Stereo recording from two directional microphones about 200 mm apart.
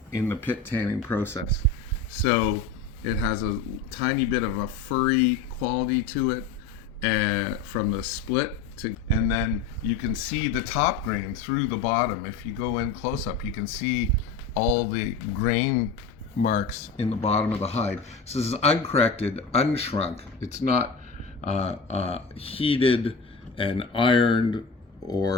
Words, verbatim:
in the pit tanning process. So it has a tiny bit of a furry quality to it uh, from the split. To, and then you can see the top grain through the bottom. If you go in close up, you can see all the grain marks in the bottom of the hide. So this is uncorrected, unshrunk. It's not uh, uh, heated and ironed or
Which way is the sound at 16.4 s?
40° left (ahead or behind).